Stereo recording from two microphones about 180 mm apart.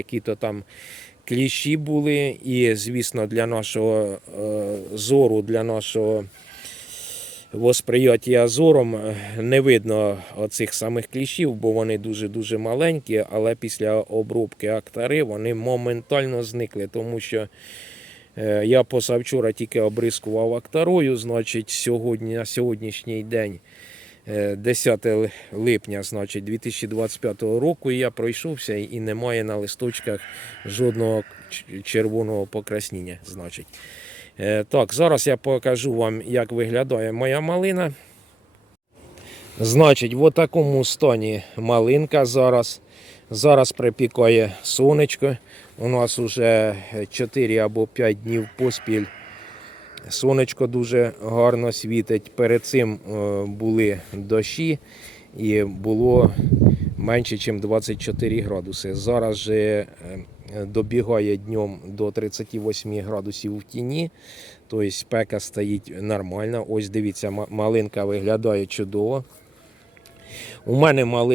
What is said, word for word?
які-то там кліщі були. І, звісно, для нашого зору, для нашого восприяття зором не видно оцих самих кліщів, бо вони дуже-дуже маленькі, але після обробки Актари вони моментально зникли, тому що я позавчора тільки обрискував Актарою, значить, сьогодні, на сьогоднішній день, десяте липня, значить, дві тисячі двадцять п'ятого року, я пройшовся і немає на листочках жодного червоного покраснення, значить. Так, зараз я покажу вам, як виглядає моя малина. Значить, в такому стані малинка зараз. Зараз припікає сонечко. У нас вже чотири або п'ять днів поспіль сонечко дуже гарно світить. Перед цим були дощі і було менше, ніж двадцять чотири градуси. Зараз же добігає днем до тридцять вісім градусів в тіні, тобто спека стоїть нормально. Ось дивіться, малинка виглядає чудово. У мене малинка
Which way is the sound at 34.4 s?
5° left (ahead or behind).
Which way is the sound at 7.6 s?
Centre (ahead or behind).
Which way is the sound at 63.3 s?
5° left (ahead or behind).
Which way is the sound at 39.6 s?
Centre (ahead or behind).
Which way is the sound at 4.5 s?
20° right (ahead or behind).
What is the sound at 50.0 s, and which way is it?
Speech, centre (ahead or behind).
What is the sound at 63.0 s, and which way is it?
Speech, 15° right (ahead or behind).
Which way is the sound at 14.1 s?
20° right (ahead or behind).